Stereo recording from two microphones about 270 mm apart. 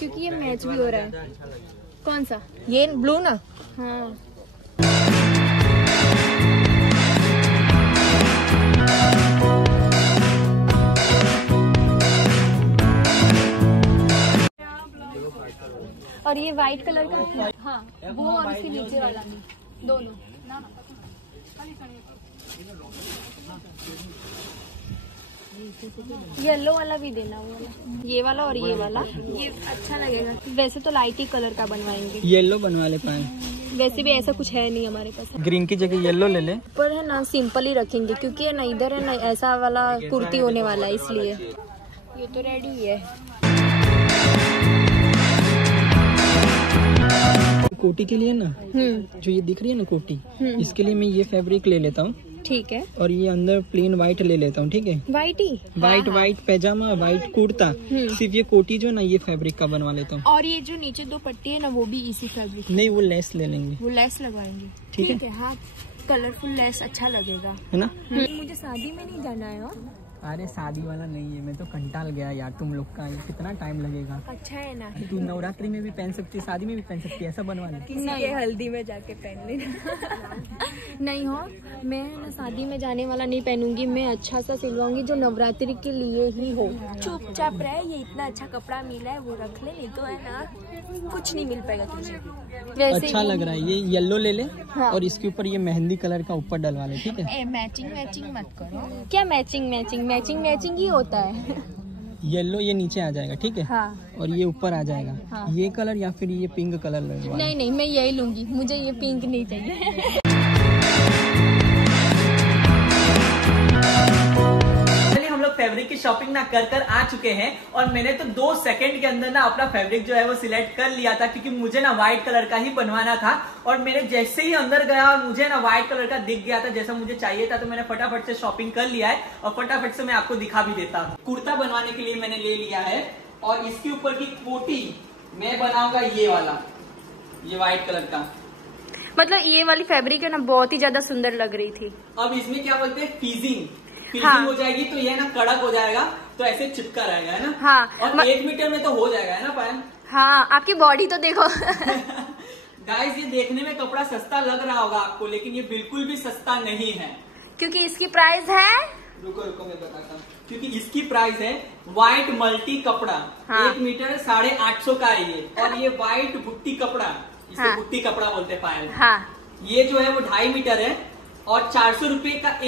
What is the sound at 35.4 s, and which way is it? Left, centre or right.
Speech, centre.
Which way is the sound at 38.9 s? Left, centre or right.
Right.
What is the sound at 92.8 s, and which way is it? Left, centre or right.
A woman's voice, centre.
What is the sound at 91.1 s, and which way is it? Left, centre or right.
A woman's voice, centre.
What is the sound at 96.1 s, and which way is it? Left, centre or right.
A woman's voice, centre.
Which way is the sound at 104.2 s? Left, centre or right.
Centre.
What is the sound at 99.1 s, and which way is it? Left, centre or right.
A woman's voice, centre.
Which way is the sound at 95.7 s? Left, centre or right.
Centre.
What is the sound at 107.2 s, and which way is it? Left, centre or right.
A woman's voice, centre.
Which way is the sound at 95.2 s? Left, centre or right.
Centre.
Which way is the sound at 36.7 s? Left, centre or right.
Right.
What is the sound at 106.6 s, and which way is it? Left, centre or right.
A man's voice, centre.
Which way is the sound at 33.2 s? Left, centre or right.
Centre.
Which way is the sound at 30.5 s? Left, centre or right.
Centre.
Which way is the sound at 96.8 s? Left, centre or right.
Centre.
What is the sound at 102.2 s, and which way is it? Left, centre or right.
A man's voice, centre.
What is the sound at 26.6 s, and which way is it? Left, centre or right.
Speech, centre.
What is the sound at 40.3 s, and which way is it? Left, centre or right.
A woman's voice, right.